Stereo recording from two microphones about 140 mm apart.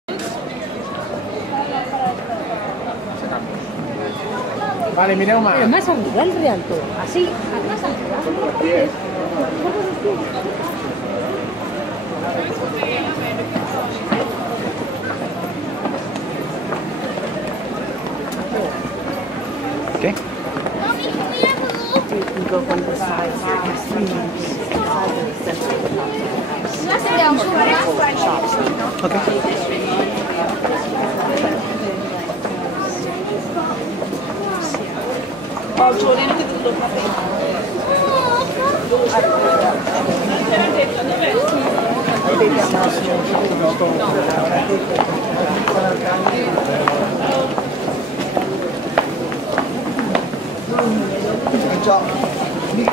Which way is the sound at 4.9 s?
55° left (ahead or behind).